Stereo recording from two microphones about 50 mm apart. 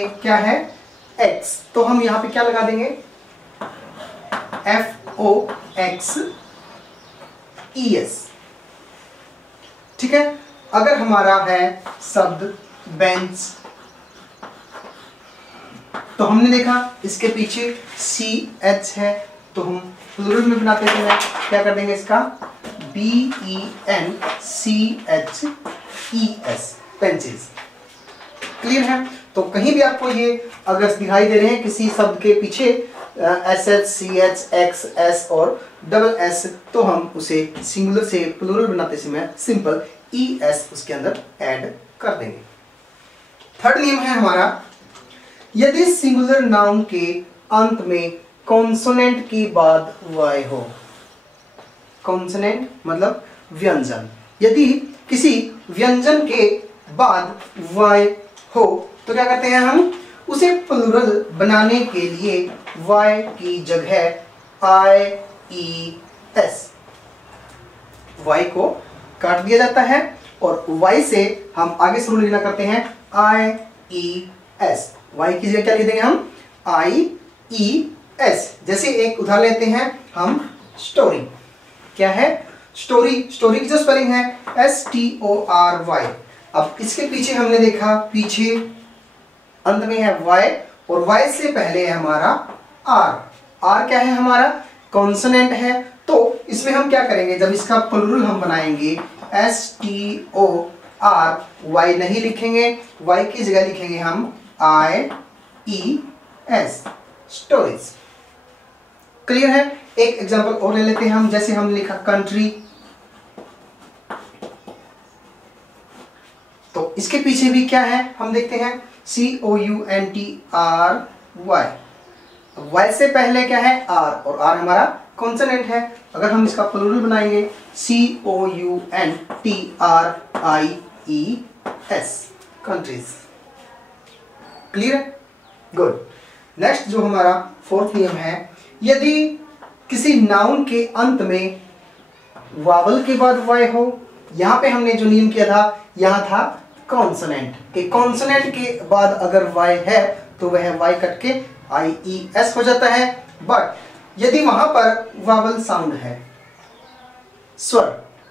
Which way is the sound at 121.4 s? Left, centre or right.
Centre.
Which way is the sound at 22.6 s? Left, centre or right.
Centre.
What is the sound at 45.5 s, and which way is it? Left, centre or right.
Speech, centre.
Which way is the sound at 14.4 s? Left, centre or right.
Centre.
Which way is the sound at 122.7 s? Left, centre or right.
Centre.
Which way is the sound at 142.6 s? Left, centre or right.
Centre.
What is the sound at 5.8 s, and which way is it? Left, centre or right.
A woman's voice, centre.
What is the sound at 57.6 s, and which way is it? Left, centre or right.
Speech, centre.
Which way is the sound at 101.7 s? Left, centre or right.
Centre.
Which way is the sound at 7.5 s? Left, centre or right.
Centre.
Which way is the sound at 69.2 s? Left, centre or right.
Centre.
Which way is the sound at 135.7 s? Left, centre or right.
Centre.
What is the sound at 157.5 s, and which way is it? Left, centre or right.
Speech, centre.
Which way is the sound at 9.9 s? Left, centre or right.
Centre.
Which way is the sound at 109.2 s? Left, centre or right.
Centre.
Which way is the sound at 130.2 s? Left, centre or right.
Centre.